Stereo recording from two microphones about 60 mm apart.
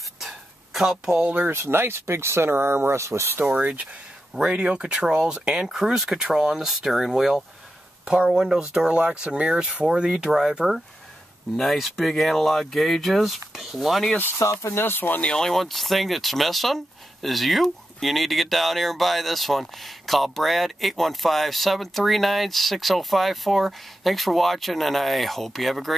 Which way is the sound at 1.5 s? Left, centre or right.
Right.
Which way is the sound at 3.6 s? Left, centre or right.
Right.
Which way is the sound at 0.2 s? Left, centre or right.
Centre.